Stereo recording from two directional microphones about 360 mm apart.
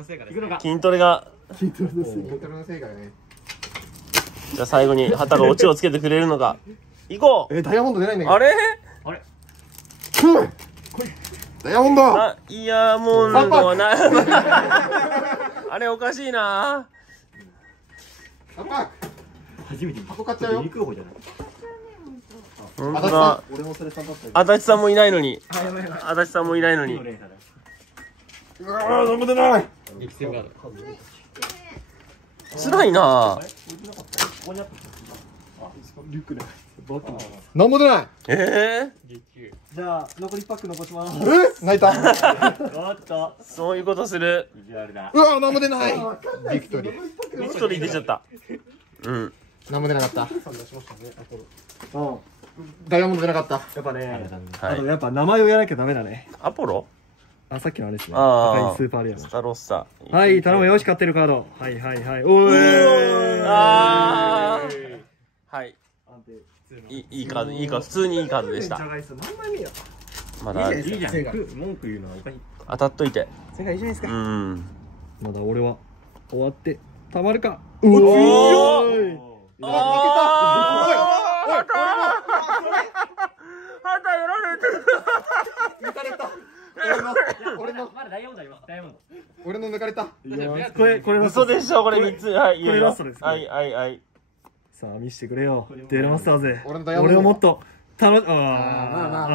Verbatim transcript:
筋トレが筋トレですね。筋トレのせいからね。じゃあ最後に旗がオチをつけてくれるのか。行こう。え、ダイヤモンド出ないんだけど。あれあれダイヤモンドダイヤモンドはなあれおかしいな。サンパーク初めて箱買っちゃうよ。本当だ。足立さんもいないのに。足立さんもいないのに。うわー、なんも出ない。辛いな。なんも出ない。ええ。じゃあ残りパック残します。え？泣いた。おっと。そういうことする。うわ、なんも出ない。ビクトリー。ビクトリー出ちゃった。うん。なんも出なかった。うん。ダイヤモンド出なかった。やっぱね。あとやっぱ名前を言わなきゃダメだね。アポロ？あ、さっきのあれですね。赤いスーパーレアの。スタロッサ。はい、頼むよし、買ってるカード。はいはいはい。おー。あー。はい。いいカード、いいカード、普通にいいカードでした。まだある。いいじゃん。文句言うのはおかしい。当たっといて。正解いいじゃないですか。うん。まだ俺は終わってたまるか。おお。いけた。旗やられてる。抜かれた。俺のまだダイヤモンドあります。ダイヤモンド。俺の抜かれた。これこれ嘘でしょこれ三つ。はい。これラストです。はいはいはい。さあ見せてくれよ。デラマスターぜ。俺をもっと楽し。ああ。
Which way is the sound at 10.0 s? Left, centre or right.
Centre.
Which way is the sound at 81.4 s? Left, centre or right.
Centre.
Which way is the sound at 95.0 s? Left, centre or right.
Left.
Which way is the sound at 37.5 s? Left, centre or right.
Left.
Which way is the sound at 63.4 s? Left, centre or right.
Centre.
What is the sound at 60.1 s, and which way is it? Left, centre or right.
Speech, left.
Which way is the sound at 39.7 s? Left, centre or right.
Centre.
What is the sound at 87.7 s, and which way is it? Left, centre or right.
Speech, left.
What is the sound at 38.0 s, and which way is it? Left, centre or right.
Speech, centre.